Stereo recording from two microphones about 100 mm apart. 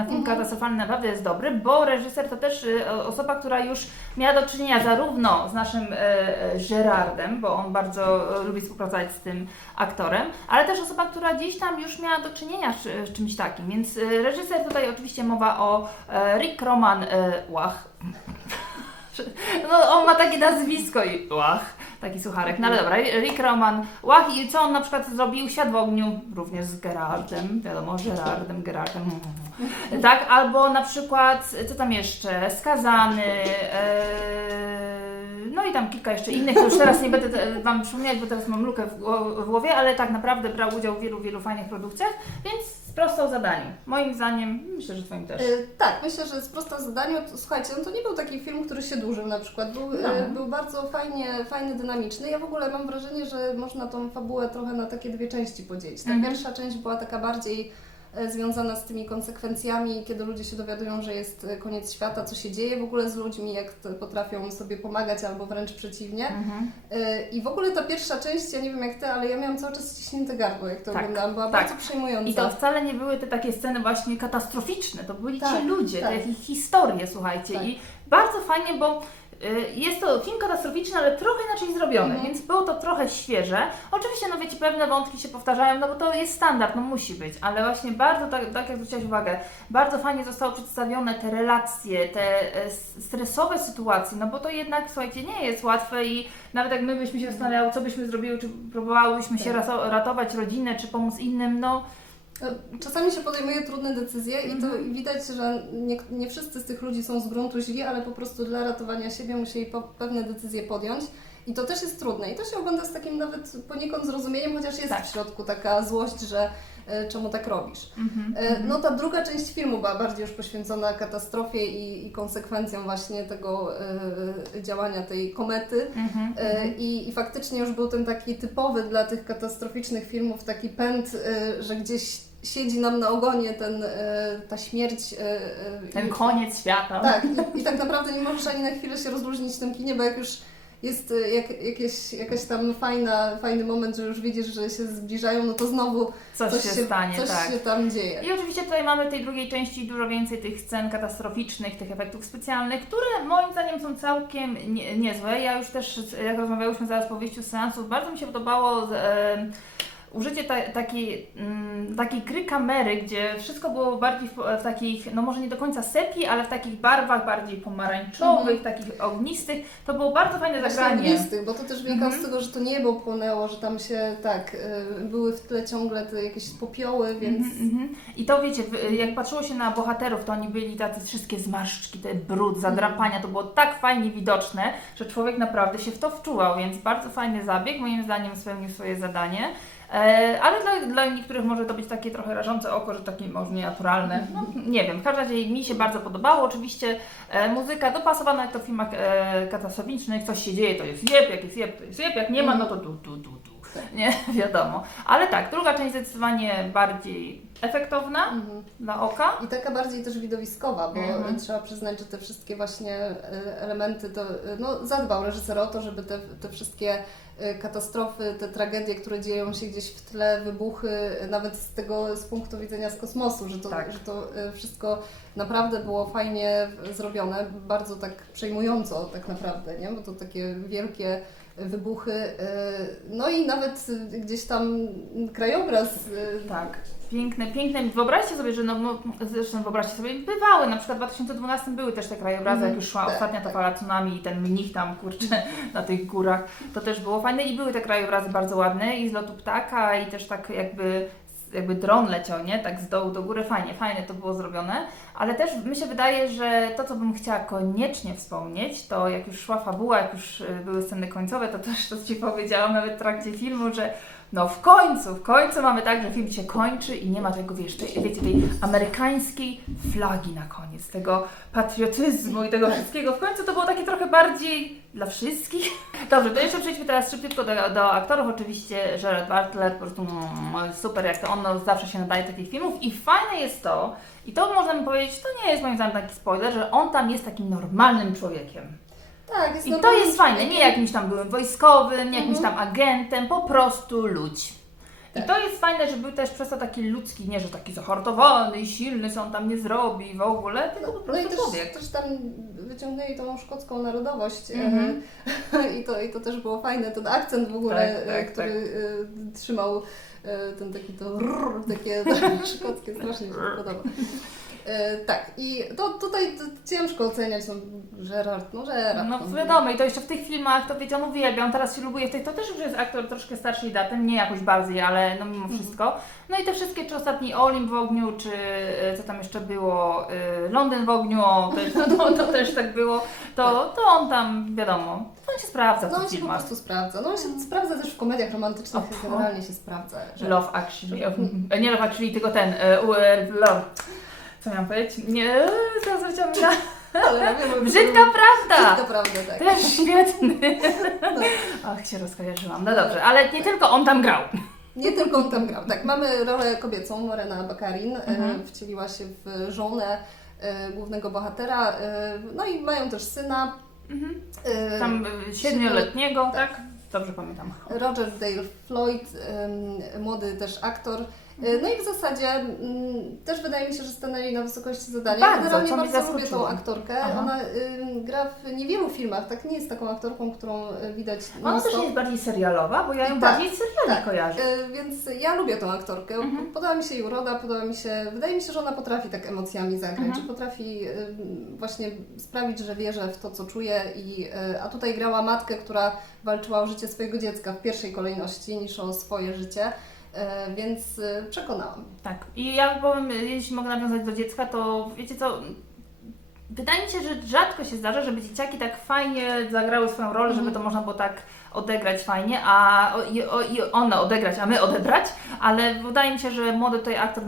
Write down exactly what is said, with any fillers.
Film mhm. katastrofalny naprawdę jest dobry, bo reżyser to też osoba, która już miała do czynienia zarówno z naszym e, Gerardem, bo on bardzo lubi współpracować z tym aktorem, ale też osoba, która gdzieś tam już miała do czynienia z, z czymś takim. Więc reżyser, tutaj oczywiście mowa o e, Rick Roman e, Łach. No on ma takie nazwisko i Łach, taki sucharek. No ale dobra, Rick Roman Łach i co on na przykład zrobił? Siadł w ogniu również z Gerardem, wiadomo, Gerardem, Gerardem, tak? Albo na przykład, co tam jeszcze? Skazany, ee, no i tam kilka jeszcze innych, już teraz nie będę Wam przypominać, bo teraz mam lukę w głowie, ale tak naprawdę brał udział w wielu, wielu fajnych produkcjach, więc sprostał zadaniu. Moim zdaniem, myślę, że Twoim też. Yy, tak, myślę, że sprostał zadaniu. Słuchajcie, no to nie był taki film, który się dłużył na przykład. Był, no. yy, był bardzo fajnie, fajny, dynamiczny. Ja w ogóle mam wrażenie, że można tą fabułę trochę na takie dwie części podzielić. Ta mhm. pierwsza część była taka bardziej yy, związana z tymi konsekwencjami, kiedy ludzie się dowiadują, że jest koniec świata, co się dzieje w ogóle z ludźmi, jak potrafią sobie pomagać albo wręcz przeciwnie. Mhm. Yy, I w ogóle ta pierwsza część, ja nie wiem jak Ty, ale ja miałam cały czas ściśnięte gardło, jak to tak, oglądałam, była tak. bardzo przejmująca. I to wcale nie były te takie sceny właśnie katastroficzne, to byli tak, ci ludzie, tak. te ich historie, słuchajcie. Tak. I bardzo fajnie, bo jest to film katastroficzny, ale trochę inaczej zrobiony, mm-hmm. więc było to trochę świeże. Oczywiście, no wiecie, pewne wątki się powtarzają, no bo to jest standard, no musi być, ale właśnie bardzo, tak, tak jak zwróciłaś uwagę, bardzo fajnie zostało przedstawione te relacje, te stresowe sytuacje, no bo to jednak, słuchajcie, nie jest łatwe i nawet jak my byśmy się zastanawiały, co byśmy zrobiły, czy próbowałybyśmy tak. się ratować rodzinę, czy pomóc innym, no czasami się podejmuje trudne decyzje mm-hmm. i to widać, że nie, nie wszyscy z tych ludzi są z gruntu źli, ale po prostu dla ratowania siebie musieli po, pewne decyzje podjąć. I to też jest trudne. I to się ogląda z takim nawet poniekąd zrozumieniem, chociaż jest tak. w środku taka złość, że e, czemu tak robisz. Mm-hmm. E, no ta druga część filmu była bardziej już poświęcona katastrofie i, i konsekwencjom właśnie tego e, działania tej komety. Mm-hmm. E, i, I faktycznie już był ten taki typowy dla tych katastroficznych filmów taki pęd, e, że gdzieś siedzi nam na ogonie ten, ta śmierć. Ten i, koniec świata. Tak, i, i tak naprawdę nie możesz ani na chwilę się rozluźnić w tym kinie, bo jak już jest jak, jakieś, jakaś tam fajna, fajny moment, że już widzisz, że się zbliżają, no to znowu coś, coś, się, stanie, coś tak. się tam dzieje. I oczywiście tutaj mamy w tej drugiej części dużo więcej tych scen katastroficznych, tych efektów specjalnych, które moim zdaniem są całkiem nie, niezłe. Ja już też, jak rozmawiałyśmy zaraz po wyjściu z seansu, bardzo mi się podobało z, e, użycie ta, takiej, m, takiej gry kamery, gdzie wszystko było bardziej w, w takich, no może nie do końca sepi, ale w takich barwach bardziej pomarańczowych, mhm. takich ognistych. To było bardzo fajne zagranie. Ognistych, bo to też wynikało mhm. z tego, że to niebo płonęło, że tam się tak, y, były w tle ciągle te jakieś popioły, więc... Mhm, I to wiecie, jak patrzyło się na bohaterów, to oni byli tacy wszystkie zmarszczki, te brud, zadrapania, to było tak fajnie widoczne, że człowiek naprawdę się w to wczuwał, więc bardzo fajny zabieg, moim zdaniem spełnił swoje zadanie. Ale dla, dla niektórych może to być takie trochę rażące oko, że takie może nienaturalne. No, nie wiem, w każdym razie mi się bardzo podobało. Oczywiście e, muzyka dopasowana jak to w filmach e, katastroficznych, coś się dzieje, to jest jeb, jak jest jeb, to jest jeb, jak nie ma, no to tu, tu, tu, tu. Nie, wiadomo. Ale tak, druga część zdecydowanie bardziej efektowna mhm. dla oka. I taka bardziej też widowiskowa, bo mhm. trzeba przyznać, że te wszystkie właśnie elementy, to no, zadbał reżyser o to, żeby te, Te wszystkie katastrofy, te tragedie, które dzieją się gdzieś w tle, wybuchy, nawet z tego z punktu widzenia z kosmosu, że to, tak. że to wszystko naprawdę było fajnie zrobione, bardzo tak przejmująco tak naprawdę, nie? Bo to takie wielkie wybuchy, no i nawet gdzieś tam krajobraz. Tak. Piękne, piękne. Wyobraźcie sobie, że no, zresztą wyobraźcie sobie, bywały, na przykład w dwa tysiące dwunastym były też te krajobrazy, mm, jak już szła tak, ostatnia ta fala tsunami i ten mnich tam, kurczę, na tych górach, to też było fajne i były te krajobrazy bardzo ładne i z lotu ptaka i też tak jakby jakby dron leciał, nie? Tak z dołu do góry, fajnie, fajnie to było zrobione, ale też mi się wydaje, że to, co bym chciała koniecznie wspomnieć, to jak już szła fabuła, jak już były sceny końcowe, to też to Ci powiedziałam nawet w trakcie filmu, że no w końcu, w końcu mamy tak, że film się kończy i nie ma tego, wiesz, tej, wiecie, tej amerykańskiej flagi na koniec, tego patriotyzmu i tego wszystkiego. W końcu to było takie trochę bardziej dla wszystkich. Dobrze, to jeszcze przejdźmy teraz szybciutko do, do aktorów. Oczywiście Gerard Butler, po prostu mm, super, jak to on no, zawsze się nadaje takich filmów i fajne jest to, i to można mi powiedzieć, to nie jest moim zdaniem taki spoiler, że on tam jest takim normalnym człowiekiem. Tak, jest I to jest fajne, nie jakimś tam byłym wojskowym, nie jakimś tam agentem, po prostu ludź. Tak. I to jest fajne, że był też przez to taki ludzki, nie, że taki zahartowany i silny, co on tam nie zrobi w ogóle, tylko no, po prostu no i człowiek. Też, też tam wyciągnęli tą szkocką narodowość mm-hmm. I, to, i to też było fajne, ten akcent w ogóle, tak, tak, który tak. trzymał ten taki to rrr, takie szkockie, strasznie mi się podoba. E, tak, i to tutaj to ciężko oceniać, no Gerard, no Gerard. No wiadomo, i to jeszcze w tych filmach, to wiecie, on uwielbia, on teraz się lubuje w tych, to też już jest aktor troszkę starszej daty, nie jakoś bardziej, ale no mimo wszystko. No i te wszystkie, czy ostatni Olimp w ogniu, czy co tam jeszcze było, Londyn w ogniu, to, to, to też tak było, to, to on tam, wiadomo, on się sprawdza w no, tych filmach. No on się po prostu sprawdza, no on się hmm. sprawdza też w komediach romantycznych, oh, generalnie się sprawdza. Że... Love Actually, nie Love Actually, tylko ten, uh, Love. Co miałam powiedzieć? Nie, teraz wróciłam na... Ale ja wiem, Brzydka prawda! Brzydka prawda, tak. Też świetny. No. Ach, się rozkojarzyłam. No dobrze, ale nie tylko on tam grał. Nie tylko on tam grał, tak. Mamy rolę kobiecą, Morena Baccarin, mhm. wcieliła się w żonę głównego bohatera, no i mają też syna. Mhm. Tam siedmioletniego, tak? tak? Dobrze pamiętam. Roger Dale Floyd, młody też aktor. No i w zasadzie m, też wydaje mi się, że stanęli na wysokości zadania. Bardzo, generalnie bardzo lubię tą aktorkę. Aha. Ona y, gra w niewielu filmach, tak nie jest taką aktorką, którą widać. Ona też jest bardziej serialowa, bo ja ją tak, bardziej serialnie tak. kojarzę. Y, więc ja lubię tą aktorkę. Mhm. Podoba mi się jej uroda, podoba mi się, wydaje mi się, że ona potrafi tak emocjami zagrać, mhm. że potrafi y, właśnie sprawić, że wierzę w to, co czuje. I, y, a tutaj grała matkę, która walczyła o życie swojego dziecka w pierwszej kolejności niż o swoje życie. E, więc e, przekonałam. Tak. I ja powiem, jeśli mogę nawiązać do dziecka, to wiecie co, wydaje mi się, że rzadko się zdarza, żeby dzieciaki tak fajnie zagrały swoją rolę, mm. żeby to można było tak odegrać fajnie, a i, o, i one odegrać, a my odebrać, ale wydaje mi się, że młody tutaj aktor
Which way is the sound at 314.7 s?
35° right (ahead or behind).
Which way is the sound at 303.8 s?
30° right (ahead or behind).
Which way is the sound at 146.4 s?
20° left (ahead or behind).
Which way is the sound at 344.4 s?
10° left (ahead or behind).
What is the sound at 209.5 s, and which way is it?
Speech, 35° right (ahead or behind).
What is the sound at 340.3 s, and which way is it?
Speech, 15° left (ahead or behind).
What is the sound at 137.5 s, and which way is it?
A woman's voice, 35° right (ahead or behind).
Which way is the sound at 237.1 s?
20° left (ahead or behind).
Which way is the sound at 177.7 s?
20° left (ahead or behind).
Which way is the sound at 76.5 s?
20° left (ahead or behind).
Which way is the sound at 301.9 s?
30° right (ahead or behind).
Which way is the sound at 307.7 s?
15° left (ahead or behind).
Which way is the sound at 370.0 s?
35° right (ahead or behind).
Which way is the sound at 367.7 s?
30° right (ahead or behind).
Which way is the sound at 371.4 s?
40° right (ahead or behind).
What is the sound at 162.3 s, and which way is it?
A woman's voice, 20° left (ahead or behind).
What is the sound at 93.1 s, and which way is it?
A woman's voice, 20° left (ahead or behind).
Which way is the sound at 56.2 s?
35° right (ahead or behind).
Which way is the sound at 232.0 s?
35° right (ahead or behind).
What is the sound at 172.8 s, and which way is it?
Speech, 30° right (ahead or behind).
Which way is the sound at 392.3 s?
35° right (ahead or behind).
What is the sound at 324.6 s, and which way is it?
Speech, 20° left (ahead or behind).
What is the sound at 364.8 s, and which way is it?
Speech, 20° left (ahead or behind).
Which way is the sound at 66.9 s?
35° right (ahead or behind).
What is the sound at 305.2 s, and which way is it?
Speech, 40° right (ahead or behind).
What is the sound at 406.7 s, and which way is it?
A woman's voice, 20° left (ahead or behind).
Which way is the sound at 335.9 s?
35° right (ahead or behind).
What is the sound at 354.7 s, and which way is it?
Speech, 35° right (ahead or behind).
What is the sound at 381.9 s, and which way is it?
A woman's voice, 20° left (ahead or behind).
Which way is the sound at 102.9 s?
35° right (ahead or behind).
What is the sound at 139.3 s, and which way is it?
A woman's voice, 35° right (ahead or behind).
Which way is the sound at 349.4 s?
20° left (ahead or behind).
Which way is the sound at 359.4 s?
35° right (ahead or behind).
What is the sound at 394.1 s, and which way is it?
Speech, 35° right (ahead or behind).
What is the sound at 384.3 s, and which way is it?
A woman's voice, 35° right (ahead or behind).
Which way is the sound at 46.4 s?
35° right (ahead or behind).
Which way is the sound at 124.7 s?
35° right (ahead or behind).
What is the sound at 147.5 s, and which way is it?
A woman's voice, 40° right (ahead or behind).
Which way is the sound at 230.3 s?
40° right (ahead or behind).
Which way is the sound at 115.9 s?
35° right (ahead or behind).